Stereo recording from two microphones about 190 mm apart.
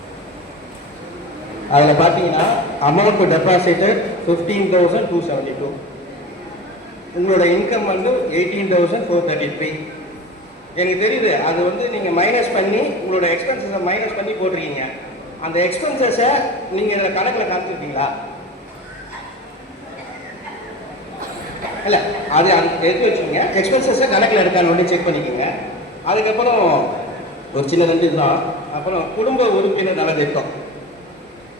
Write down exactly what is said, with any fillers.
அதில் பார்த்தீங்கன்னா amount deposited fifteen thousand two seventy two, உங்களோட இன்கம் வந்து eighteen thousand four thirty three. எனக்கு தெரியுது அது வந்து நீங்கள் மைனஸ் பண்ணி உங்களோட எக்ஸ்பென்சஸை மைனஸ் பண்ணி போட்டிருக்கீங்க. அந்த எக்ஸ்பென்சஸை நீங்கள் இதில் கணக்கில் காமிச்சிருக்கீங்களா? இல்லை, அது எடுத்து வச்சுக்கோங்க. எக்ஸ்பென்சஸை கணக்கில் எடுக்கான்னு ஒன்று செக் பண்ணிக்கோங்க. அதுக்கப்புறம் ஒரு சின்ன நன்றி தான். அப்புறம் குடும்ப உறுப்பினர் நல திட்டம்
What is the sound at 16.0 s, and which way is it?
A man's voice, 30° left (ahead or behind).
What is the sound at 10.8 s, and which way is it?
A man's voice, 30° left (ahead or behind).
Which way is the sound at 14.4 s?
30° left (ahead or behind).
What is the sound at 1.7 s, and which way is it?
A man's voice, 35° left (ahead or behind).